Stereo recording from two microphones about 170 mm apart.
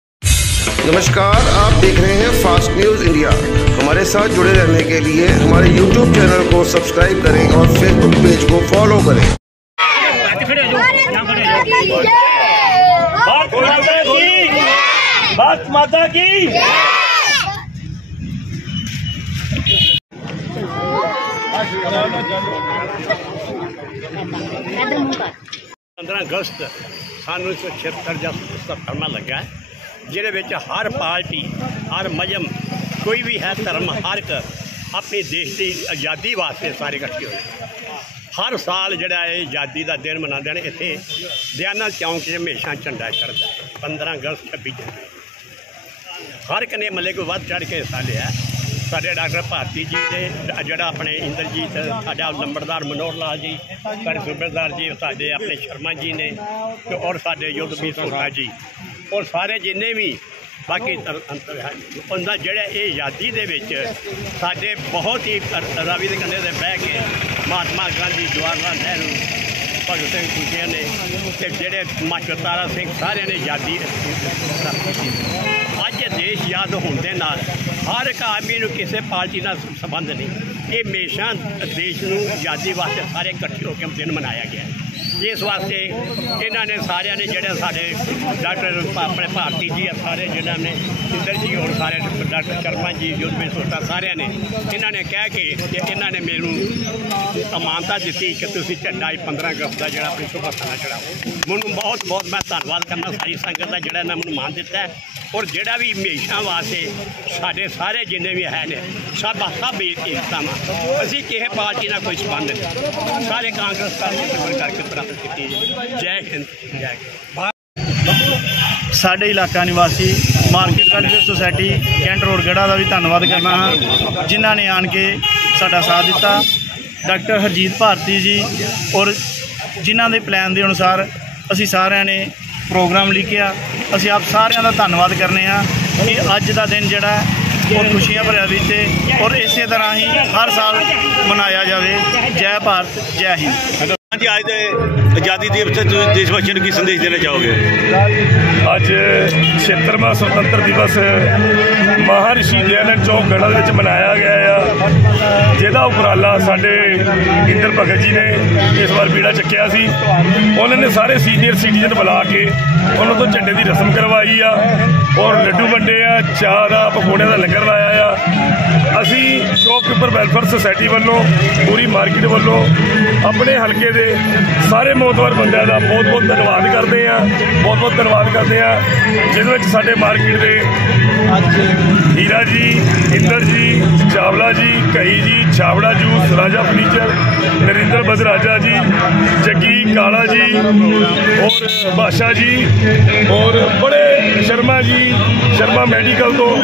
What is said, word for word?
नमस्कार, आप देख रहे हैं फास्ट न्यूज़ इंडिया। हमारे साथ जुड़े रहने के लिए हमारे यूट्यूब चैनल को सब्सक्राइब करें और फेसबुक पेज को फॉलो करें। भारत माता की पंद्रह अगस्त सन उन्नीस सौ छिहत्तर जब सत्तरवा लगा है, जिहदे हर पार्टी हर मजहब कोई भी है धर्म हर एक अपने देश की आज़ादी वास्ते सारे इकट्ठे होए। हर साल जिहड़ा है आज़ादी का दिन मनाते हैं। इत्थे दयानंद चौक हमेशा झंडा चढ़ता है। पंद्रह अगस्त छब्बी जनवरी हर एक ने मतलब कि वध चढ़ के हिस्सा लिया। साढ़े डॉक्टर भारती जी ने जोड़ा अपने इंद्रजीत साढ़ा लंबड़दार मनोहर लाल जी, साढ़े सूबेदार जी, साढ़े अपने शर्मा जी ने और साढ़े युद्धवीर सोढ़ा जी और सारे जिन्ने भी बाकी उन्होंने जोड़ा ये आज़ादी के साढ़े बहुत ही रावी के कंधे से बह के महात्मा गांधी, जवाहरलाल नेहरू, भगत सिंह दूजिया ने जोड़े मास्टर तारा सिंह सारे ने आज़ादी अज देश आज़ाद होने नाल हर एक आदमी को किसी पार्टी का संबंध नहीं। ये हमेशा देश को आज़ादी वास्ते सारे इकट्ठे होकर दिन मनाया गया है। इस वास्ते इन्होंने सारे ने जोड़े साढ़े डॉक्टर अपने भारती जी सारे जिन्होंने इंदर जी और सारे डॉक्टर शर्मा जी, युद्धवीर सोढ़ा सारे ने इन्होंने कह के इन्होंने मैनू अमानता दी कि तुम झंडा पंद्रह अगस्त का जो अपनी शुभ स्थान चढ़ाओ। मैं बहुत बहुत मैं धन्यवाद करना सारी संगत का जोड़ा इन्होंने मैं मान दिता है। और जोड़ा भी हमेशा वास्ते साढ़े सारे जिन्हें भी है ने सब सब एकता में असी किसी पार्टी का कोई संबंध नहीं। सारे कांग्रेस पार्टी करके प्राप्त की। जय हिंद, जय साढ़े इलाका निवासी market welfare society cantt road गढ़ा का भी धन्यवाद करना हाँ, जिन्हों ने आन के साडा साथ दिता। डॉक्टर हरजीत भारती जी और जिन्हों के प्लान के अनुसार असी सारिਆਂ ने प्रोग्राम लिखिया। असी आप सारिਆਂ का धन्यवाद करने कि अज का दिन जोड़ा वो खुशियां भरिया बीते और इस तरह ही हर साल मनाया जाए। जय भारत, जय हिंद। जी आज के आज़ादी दिवस देशवासियों को की संदेश देना चाहोगे? अज छिहत्तरवां स्वतंत्र दिवस महर्षि दयानंद चौक गढ़ा में मनाया गया है, जिहदा उपराला साडे इंदर भगत जी ने इस बार बीड़ा चक्या सी। उन्होंने सारे सीनियर सिटीजन बुला के उन्होंने तो झंडे की रस्म करवाई आ और लड्डू वंडे आ, चाह का पकौड़े का लंगर लाया आ। असी शॉपकीपर वैलफेयर सोसायटी वालों पूरी मार्केट वालों अपने हल्के दे सारे मोहतवर बंदों का बहुत बहुत धन्यवाद करते हैं। बहुत बहुत धन्यवाद करते हैं जिस साडे मार्केट के हीरा जी, इंदर जी, चावला जी, कई जी, छावड़ा जूस, राजा फर्नीचर, नरेंद्र बदराजा जी, जग्गी काला जी और बादशाह जी और बड़े शर्मा जी, शर्मा मेडिकल तो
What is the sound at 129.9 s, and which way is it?
Speech, 10° right (ahead or behind).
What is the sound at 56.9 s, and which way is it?
Speech, 5° right (ahead or behind).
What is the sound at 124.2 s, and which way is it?
Speech, 15° right (ahead or behind).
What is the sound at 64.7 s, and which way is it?
Speech, 20° right (ahead or behind).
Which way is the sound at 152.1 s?
25° right (ahead or behind).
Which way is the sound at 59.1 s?
10° right (ahead or behind).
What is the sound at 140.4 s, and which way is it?
Speech, 15° right (ahead or behind).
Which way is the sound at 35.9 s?
15° right (ahead or behind).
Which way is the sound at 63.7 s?
90° right.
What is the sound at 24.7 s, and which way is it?
Speech, 40° left (ahead or behind).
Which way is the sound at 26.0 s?
10° right (ahead or behind).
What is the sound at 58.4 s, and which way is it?
Speech, 90° right.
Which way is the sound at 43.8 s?
10° right (ahead or behind).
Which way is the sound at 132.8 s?
10° right (ahead or behind).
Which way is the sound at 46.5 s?
15° right (ahead or behind).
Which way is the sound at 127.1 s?
Centre (ahead or behind).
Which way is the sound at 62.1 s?
15° right (ahead or behind).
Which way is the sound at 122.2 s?
Centre (ahead or behind).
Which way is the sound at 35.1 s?
85° right.